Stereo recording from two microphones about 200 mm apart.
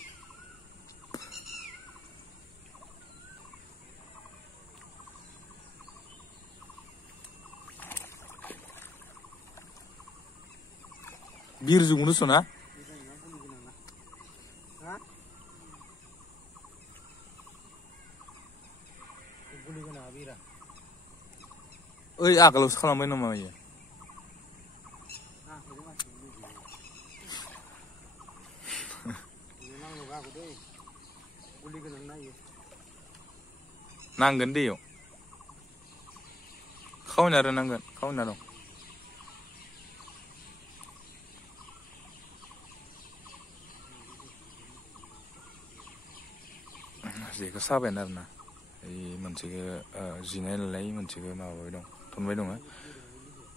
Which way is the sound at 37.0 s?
Centre (ahead or behind).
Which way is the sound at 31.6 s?
Centre (ahead or behind).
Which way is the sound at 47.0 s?
5° left (ahead or behind).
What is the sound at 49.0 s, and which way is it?
Speech, centre (ahead or behind).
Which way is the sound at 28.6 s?
5° left (ahead or behind).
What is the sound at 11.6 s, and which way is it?
Speech, 20° left (ahead or behind).